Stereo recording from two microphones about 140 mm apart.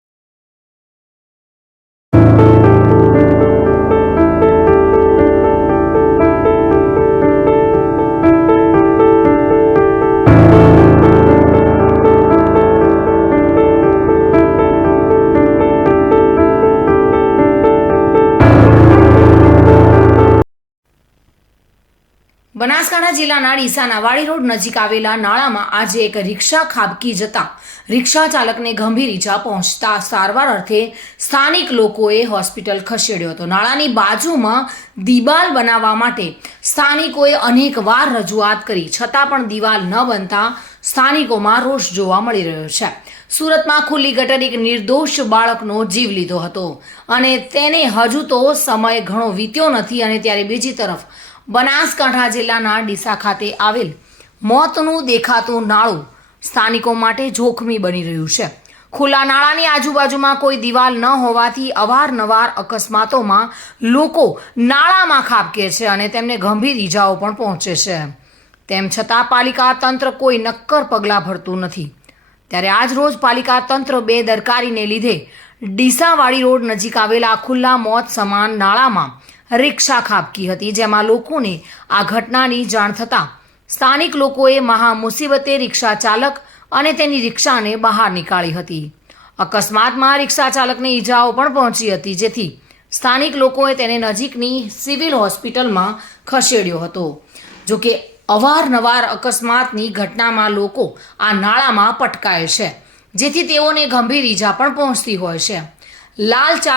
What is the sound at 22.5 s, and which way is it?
A woman's voice, 15° left (ahead or behind).